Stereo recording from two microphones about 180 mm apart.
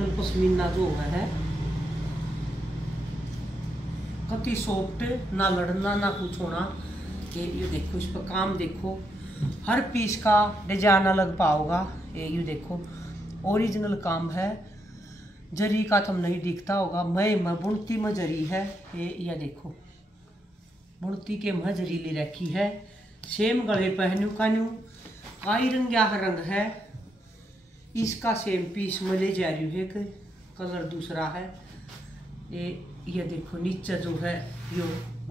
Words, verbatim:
पश्मीना जो है कति सॉफ्ट, ना लड़ना ना कुछ होना। ये ये देखो इस पर काम देखो, हर पीस का डिजाइन अलग पाओगा। ये यू देखो ओरिजिनल काम है, जरी का तुम नहीं दिखता होगा। मैं मैं बुनती में जरी है। ये ये देखो बुनती के मैं जरी ले रखी है। सेम गले पहनू कानू काई रंग या रंग है। इसका सेम पीस में ले जा रही है, कलर दूसरा है। ये ये देखो नीचे जो है यो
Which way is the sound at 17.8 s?
20° left (ahead or behind).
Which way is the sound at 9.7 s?
15° left (ahead or behind).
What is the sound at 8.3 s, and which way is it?
A woman's voice, 10° left (ahead or behind).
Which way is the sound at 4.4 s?
10° left (ahead or behind).